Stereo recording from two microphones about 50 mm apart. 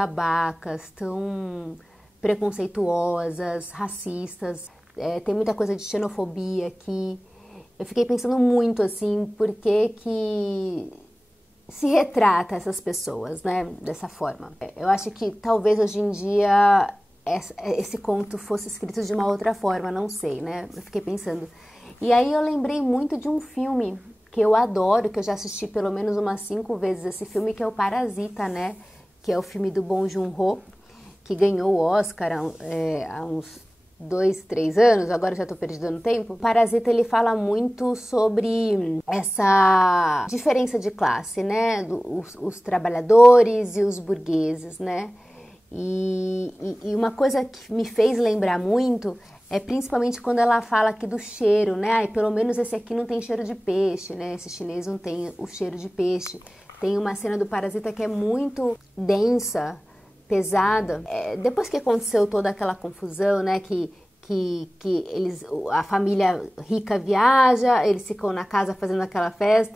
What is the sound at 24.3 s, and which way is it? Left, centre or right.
Speech, centre.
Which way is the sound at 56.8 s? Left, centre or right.
Centre.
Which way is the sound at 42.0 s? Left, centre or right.
Centre.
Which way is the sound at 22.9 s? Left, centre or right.
Centre.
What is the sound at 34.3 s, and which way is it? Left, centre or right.
A woman's voice, centre.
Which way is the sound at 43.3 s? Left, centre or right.
Centre.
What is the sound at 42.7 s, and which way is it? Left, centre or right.
Speech, centre.